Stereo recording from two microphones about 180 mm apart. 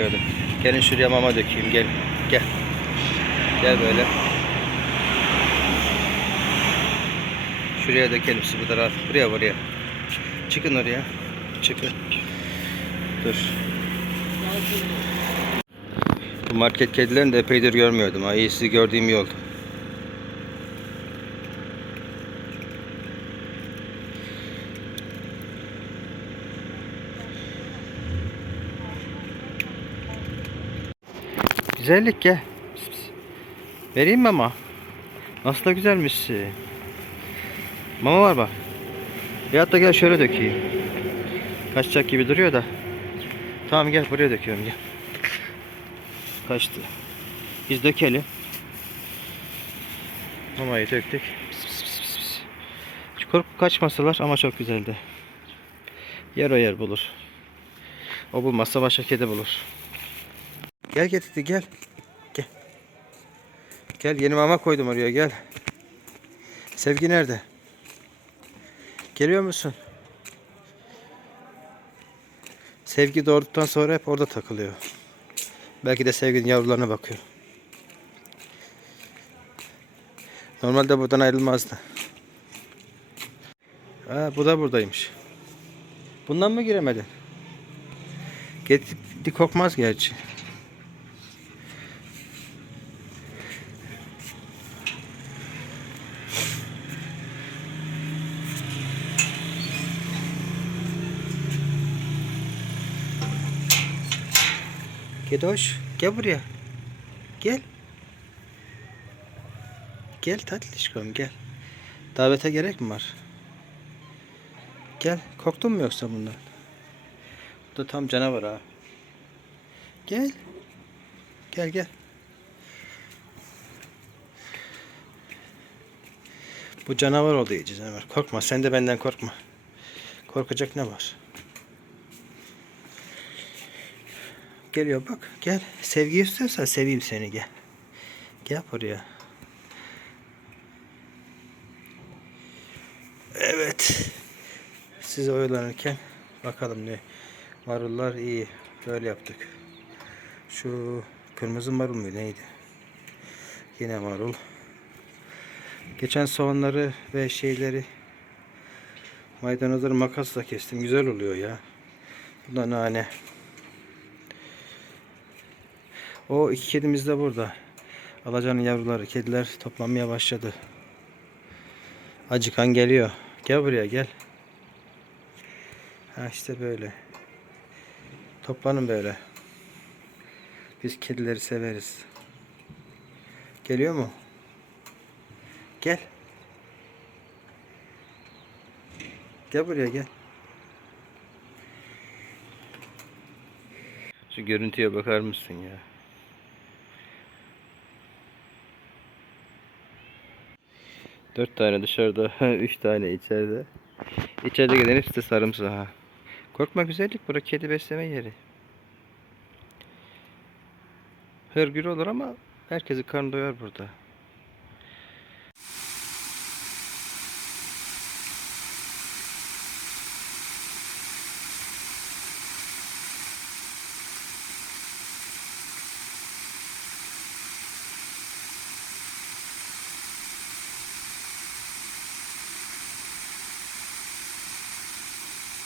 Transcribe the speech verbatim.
Gelin şuraya mama dökeyim, gel. Gel. Gel böyle. Şuraya dökelim siz bu da rahat. Buraya buraya. Çıkın oraya. Çıkın. Dur. Bu market kedilerini de epeydir görmüyordum. Ha, iyi sizi gördüğüm iyi oldu. Güzellik gel. Pis pis. Vereyim mi ama? Nasıl da güzelmiş. Mama var bak. Veyahut da gel şöyle dökeyim. Kaçacak gibi duruyor da. Tamam gel buraya döküyorum gel. Kaçtı. Biz dökelim. Mamayı döktük. Pis pis pis pis. Korkup kaçmasalar ama çok güzeldi. Yer o yer bulur. O bulmazsa başka kedi bulur. Gel getirdi gel. Gel. Gel yeni mama koydum oraya gel. Sevgi nerede? Geliyor musun? Sevgi doğurduktan sonra hep orada takılıyor. Belki de Sevgi'nin yavrularına bakıyor. Normalde buradan ayrılmazdı. Ha, bu da buradaymış. Bundan mı giremedin? Gitti korkmaz gerçi. Kedoş, gel buraya. Gel. Gel tatlışkom gel. Davete gerek mi var? Gel. Korktun mu yoksa bundan? Bu da tam canavar ha. Gel. Gel gel. Bu canavar oldu iyice canavar. Korkma sen de benden korkma. Korkacak ne var? Geliyor bak gel. Sevgi istiyorsan seveyim seni gel. Gel buraya. Evet. Siz oyalanırken bakalım ne. Marullar iyi. Böyle yaptık. Şu kırmızı marul mu neydi? Yine marul. Geçen soğanları ve şeyleri maydanozları makasla kestim. Güzel oluyor ya. Bu da nane. O iki kedimiz de burada. Alacanın yavruları. Kediler toplanmaya başladı. Acıkan geliyor. Gel buraya gel. Ha işte böyle. Toplanın böyle. Biz kedileri severiz. Geliyor mu? Gel. Gel buraya gel. Şu görüntüye bakar mısın ya? Dört tane dışarıda, üç tane içeride. İçeride gelen hepsi de sarımsağı. Korkma güzellik, burası kedi besleme yeri. Hırgür olur ama herkesi karnı doyar burada.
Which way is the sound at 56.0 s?
30° left (ahead or behind).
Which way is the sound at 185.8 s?
10° left (ahead or behind).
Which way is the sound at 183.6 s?
15° left (ahead or behind).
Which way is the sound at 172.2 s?
25° left (ahead or behind).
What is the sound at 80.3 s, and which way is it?
Speech, 20° left (ahead or behind).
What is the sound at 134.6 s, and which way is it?
Speech, 10° left (ahead or behind).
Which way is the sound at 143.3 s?
10° left (ahead or behind).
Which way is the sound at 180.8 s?
15° left (ahead or behind).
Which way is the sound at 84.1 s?
15° left (ahead or behind).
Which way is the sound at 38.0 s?
30° left (ahead or behind).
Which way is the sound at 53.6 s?
25° left (ahead or behind).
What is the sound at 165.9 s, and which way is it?
Speech, 10° left (ahead or behind).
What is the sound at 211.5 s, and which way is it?
Speech, 10° left (ahead or behind).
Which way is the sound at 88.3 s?
15° left (ahead or behind).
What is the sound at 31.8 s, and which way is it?
Speech, 25° left (ahead or behind).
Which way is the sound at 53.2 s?
15° left (ahead or behind).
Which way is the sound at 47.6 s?
40° left (ahead or behind).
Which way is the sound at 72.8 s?
15° left (ahead or behind).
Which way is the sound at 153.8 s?
20° left (ahead or behind).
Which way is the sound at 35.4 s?
35° left (ahead or behind).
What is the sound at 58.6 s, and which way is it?
Speech, 25° left (ahead or behind).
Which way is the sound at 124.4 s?
25° left (ahead or behind).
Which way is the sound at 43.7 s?
20° left (ahead or behind).